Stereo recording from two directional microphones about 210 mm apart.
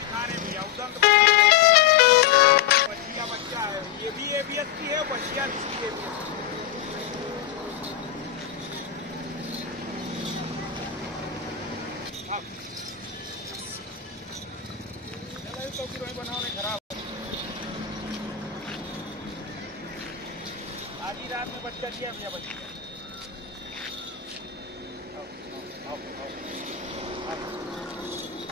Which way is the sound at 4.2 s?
15° right (ahead or behind).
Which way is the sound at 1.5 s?
50° left (ahead or behind).